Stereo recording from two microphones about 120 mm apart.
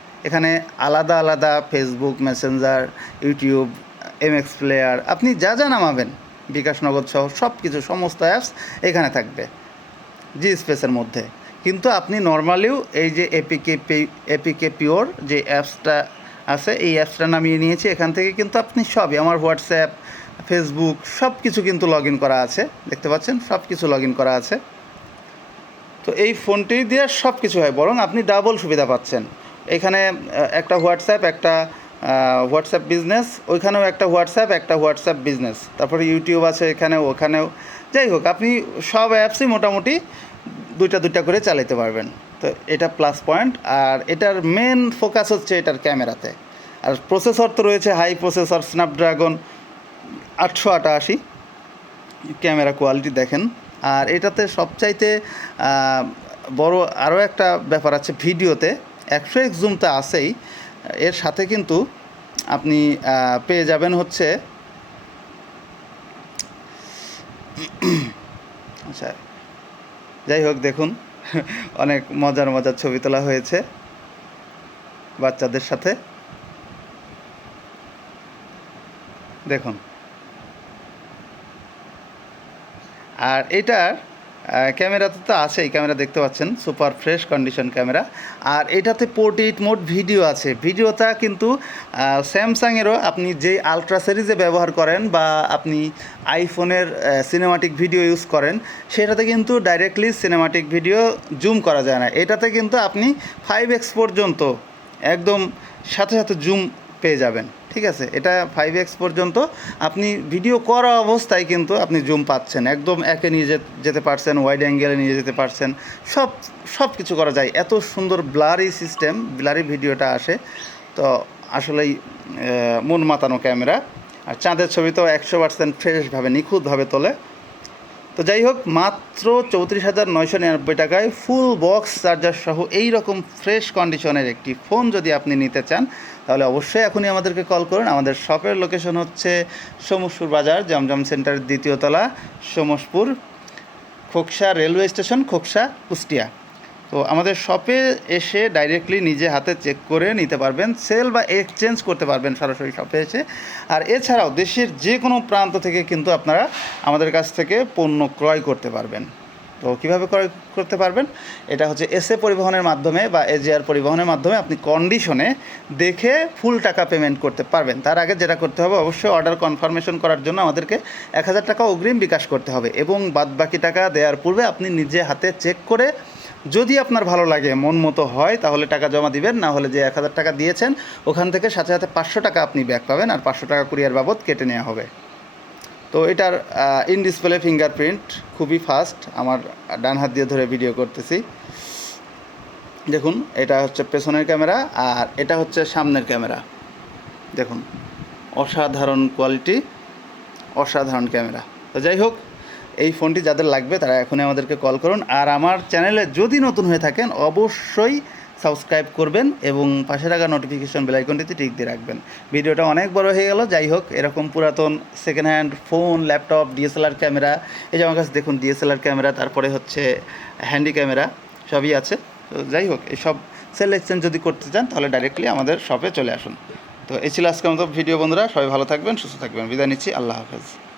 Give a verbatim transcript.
এখানে আলাদা আলাদা Facebook, Messenger, YouTube, MX player, আপনি যা যা নামাবেন বিকাশ নগদ সহ সব কিছু সমস্ত অ্যাপস এখানে থাকবে জি স্পেসের মধ্যে। কিন্তু আপনি নর্মালিও এই যে এপিকে পে এপিকে পিওর যে অ্যাপসটা আছে এই অ্যাপসটা নামিয়ে নিয়েছি। এখান থেকে কিন্তু আপনি সবই, আমার হোয়াটসঅ্যাপ, ফেসবুক সব কিছু কিন্তু লগ ইন করা আছে, দেখতে পাচ্ছেন সব কিছু লগ ইন করা আছে। তো এই ফোনটি দিয়ে সব কিছু হয়, বরং আপনি ডাবল সুবিধা পাচ্ছেন। এখানে একটা হোয়াটসঅ্যাপ, একটা হোয়াটসঅ্যাপ বিজনেস, ওইখানেও একটা হোয়াটসঅ্যাপ, একটা হোয়াটসঅ্যাপ বিজনেস, তারপরে ইউটিউব আছে এখানেও, ওখানেও। যাই হোক, আপনি সব অ্যাপসই মোটামুটি দুইটা দুইটা করে চালাতে পারবেন। তো এটা প্লাস পয়েন্ট। আর এটার মেন ফোকাস হচ্ছে এটার ক্যামেরাতে। আর প্রসেসর তো রয়েছে হাই প্রসেসর স্ন্যাপড্রাগন আটশো আটাশি, ক্যামেরা কোয়ালিটি দেখেন। আর এটাতে সবচাইতে বড় আরও একটা ব্যাপার আছে, ভিডিওতে একশো এক্স জুমটা আছেই, এর সাথে কিন্তু আপনি পেয়ে যাবেন হচ্ছে আচ্ছা যাই হোক, দেখুন অনেক মজার মজার ছবি তোলা হয়েছে বাচ্চাদের সাথে, দেখুন। আর এটার ক্যামেরাতে তো আছেই, ক্যামেরা দেখতে পাচ্ছেন সুপার ফ্রেশ কন্ডিশন ক্যামেরা। আর এটাতে পোর্ট্রেট মোড ভিডিও আছে। ভিডিওটা কিন্তু স্যামসাংয়েরও আপনি যেই আলট্রা সিরিজে ব্যবহার করেন বা আপনি আইফোনের সিনেমাটিক ভিডিও ইউজ করেন, সেটাতে কিন্তু ডাইরেক্টলি সিনেমাটিক ভিডিও জুম করা যায় না। এটাতে কিন্তু আপনি ফাইভ এক্স পর্যন্ত একদম সাথে সাথে জুম পেয়ে যাবেন, ঠিক আছে। এটা ফাইভ এক্স পর্যন্ত আপনি ভিডিও করা অবস্থায় কিন্তু আপনি জুম পাচ্ছেন, একদম একে নিয়ে যেতে পারছেন, ওয়াইড অ্যাঙ্গেলে নিয়ে যেতে পারছেন, সব সব কিছু করা যায়। এত সুন্দর ব্লারি সিস্টেম, ব্লারি ভিডিওটা আসে, তো আসলেই মন মাতানো ক্যামেরা। আর চাঁদের ছবি তো একশো পার্সেন্ট ফ্রেশভাবে নিখুঁতভাবে তোলে। তো যাই হোক, মাত্র চৌত্রিশ হাজার নয়শো নিরানব্বই টাকায় ফুল বক্স চার্জার সহ এই রকম ফ্রেশ কন্ডিশনের একটি ফোন যদি আপনি নিতে চান, তাহলে অবশ্যই এখনই আমাদেরকে কল করুন। আমাদের শপের লোকেশন হচ্ছে সমসপুর বাজার, জমজম সেন্টারের দ্বিতীয় তলা, সমসপুর, খোকসা রেলওয়ে স্টেশন, খোকসা, কুষ্টিয়া। তো আমাদের শপে এসে ডাইরেক্টলি নিজে হাতে চেক করে নিতে পারবেন, সেল বা এক্সচেঞ্জ করতে পারবেন সরাসরি শপে এসে। আর এছাড়াও দেশের যে কোনো প্রান্ত থেকে কিন্তু আপনারা আমাদের কাছ থেকে পণ্য ক্রয় করতে পারবেন। তো কীভাবে ক্রয় করতে পারবেন, এটা হচ্ছে এসএ পরিবহনের মাধ্যমে বা এজিআর পরিবহনের মাধ্যমে আপনি কন্ডিশনে দেখে ফুল টাকা পেমেন্ট করতে পারবেন। তার আগে যেটা করতে হবে, অবশ্যই অর্ডার কনফার্মেশন করার জন্য আমাদেরকে এক হাজার টাকা অগ্রিম বিকাশ করতে হবে, এবং বাদবাকি টাকা দেওয়ার পূর্বে আপনি নিজে হাতে চেক করে যদি আপনার ভালো লাগে, মন মতো হয়, তাহলে টাকা জমা দিবেন। না হলে যে এক হাজার টাকা দিয়েছেন ওখান থেকে সাথে সাথে পাঁচশো টাকা আপনি ব্যাক পাবেন, আর পাঁচশো টাকা কুরিয়ার বাবদ কেটে নেওয়া হবে। তো এটার ইন ডিসপ্লে ফিঙ্গারপ্রিন্ট খুবই ফাস্ট, আমার ডান হাত দিয়ে ধরে ভিডিও করতেছি, দেখুন। এটা হচ্ছে পেছনের ক্যামেরা আর এটা হচ্ছে সামনের ক্যামেরা, দেখুন অসাধারণ কোয়ালিটি, অসাধারণ ক্যামেরা। তো যাই হোক, এই ফোনটি যাদের লাগবে তারা এখনই আমাদেরকে কল করুন। আর আমার চ্যানেলে যদি নতুন হয়ে থাকেন অবশ্যই সাবস্ক্রাইব করবেন এবং পাশে থাকা নোটিফিকেশন বেল আইকনটিতে টিক দিয়ে রাখবেন। ভিডিওটা অনেক বড় হয়ে গেল। যাই হোক, এরকম পুরাতন second hand phone, laptop, DSLR camera, এই যে আমার কাছে দেখুন ডিএসএলআর ক্যামেরা, তারপরে হচ্ছে হ্যান্ডি ক্যামেরা, সবই আছে। তো যাই হোক, এইসব সেল এক্সচেঞ্জ যদি করতে চান তাহলে ডাইরেক্টলি আমাদের শপে চলে আসুন। তো এই ছিল আজকের মতো ভিডিও বন্ধুরা, সবাই ভালো থাকবেন, সুস্থ থাকবেন, বিদায় নিচ্ছি, আল্লাহ হাফেজ।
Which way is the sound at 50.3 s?
20° left (ahead or behind).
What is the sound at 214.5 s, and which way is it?
Speech, 5° left (ahead or behind).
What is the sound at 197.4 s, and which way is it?
Speech, 25° left (ahead or behind).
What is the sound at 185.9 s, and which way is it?
Speech, 35° left (ahead or behind).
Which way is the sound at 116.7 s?
10° left (ahead or behind).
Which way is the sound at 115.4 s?
20° left (ahead or behind).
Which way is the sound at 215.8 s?
25° left (ahead or behind).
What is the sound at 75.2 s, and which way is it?
Speech, 20° left (ahead or behind).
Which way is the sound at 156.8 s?
15° left (ahead or behind).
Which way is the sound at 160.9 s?
5° left (ahead or behind).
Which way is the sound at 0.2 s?
25° left (ahead or behind).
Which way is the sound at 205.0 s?
15° left (ahead or behind).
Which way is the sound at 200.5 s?
30° left (ahead or behind).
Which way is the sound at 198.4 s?
50° left (ahead or behind).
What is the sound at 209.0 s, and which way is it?
Speech, 50° left (ahead or behind).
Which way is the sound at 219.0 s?
10° left (ahead or behind).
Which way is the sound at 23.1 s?
30° left (ahead or behind).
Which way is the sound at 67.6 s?
35° left (ahead or behind).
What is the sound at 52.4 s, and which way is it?
Speech, 10° left (ahead or behind).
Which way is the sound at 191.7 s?
40° left (ahead or behind).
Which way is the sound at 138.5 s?
15° left (ahead or behind).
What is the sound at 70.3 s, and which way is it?
Speech, 25° left (ahead or behind).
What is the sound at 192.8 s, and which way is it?
Speech, 40° left (ahead or behind).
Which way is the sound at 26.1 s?
15° left (ahead or behind).